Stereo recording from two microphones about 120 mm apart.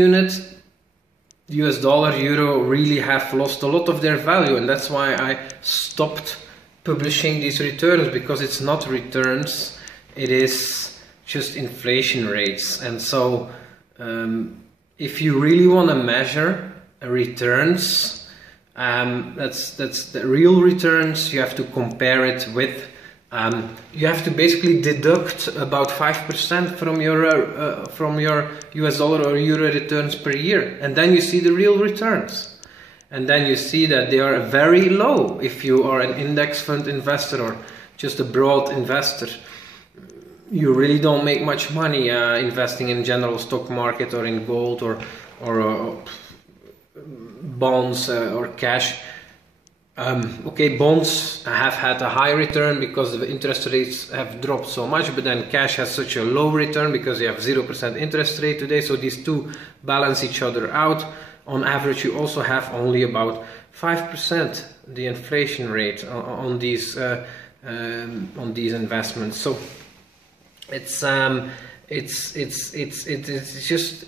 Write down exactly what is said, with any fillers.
unit, U S dollar, euro really have lost a lot of their value, and that's why I stopped publishing these returns, because it's not returns, it is just inflation rates. And so um, if you really want to measure returns, um, that's that's the real returns, you have to compare it with um, you have to basically deduct about five percent from your uh, from your U S dollar or euro returns per year, and then you see the real returns. And then you see that they are very low if you are an index fund investor or just a broad investor. You really don't make much money uh, investing in general stock market or in gold or or uh, bonds uh, or cash. Um, okay, bonds have had a high return because the interest rates have dropped so much, but then cash has such a low return because you have zero percent interest rate today. So these two balance each other out. On average, you also have only about five percent the inflation rate on, on these uh, um, on these investments. So it's um, it's it's it's it's it's just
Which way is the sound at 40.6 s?
5° left (ahead or behind).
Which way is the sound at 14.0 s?
15° left (ahead or behind).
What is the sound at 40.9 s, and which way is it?
Speech, 20° left (ahead or behind).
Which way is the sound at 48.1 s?
5° left (ahead or behind).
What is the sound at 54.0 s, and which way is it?
Speech, 10° left (ahead or behind).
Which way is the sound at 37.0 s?
15° left (ahead or behind).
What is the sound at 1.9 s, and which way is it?
Speech, 10° left (ahead or behind).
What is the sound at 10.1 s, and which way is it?
Speech, 15° left (ahead or behind).